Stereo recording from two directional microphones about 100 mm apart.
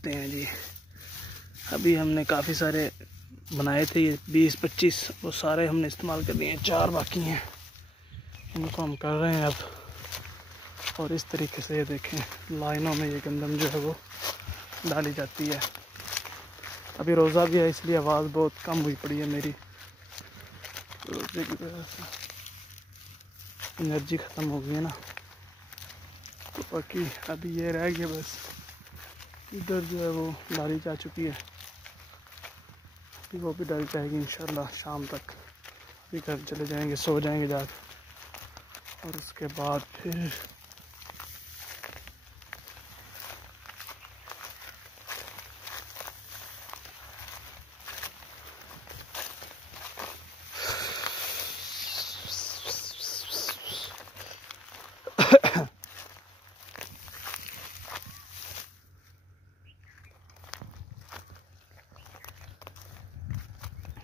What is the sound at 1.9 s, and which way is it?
Speech, 40° left (ahead or behind).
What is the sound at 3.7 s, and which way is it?
Speech, 55° left (ahead or behind).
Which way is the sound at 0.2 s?
30° left (ahead or behind).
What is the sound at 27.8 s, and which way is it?
Speech, 5° right (ahead or behind).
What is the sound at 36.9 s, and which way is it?
Speech, 35° left (ahead or behind).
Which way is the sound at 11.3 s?
30° left (ahead or behind).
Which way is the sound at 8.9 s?
50° left (ahead or behind).